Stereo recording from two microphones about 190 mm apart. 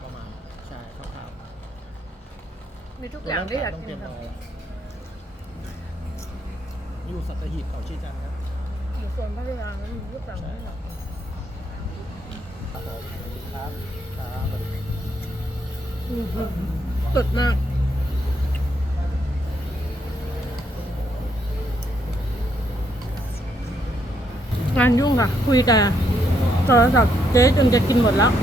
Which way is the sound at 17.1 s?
20° left (ahead or behind).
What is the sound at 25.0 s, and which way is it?
Speech, 20° left (ahead or behind).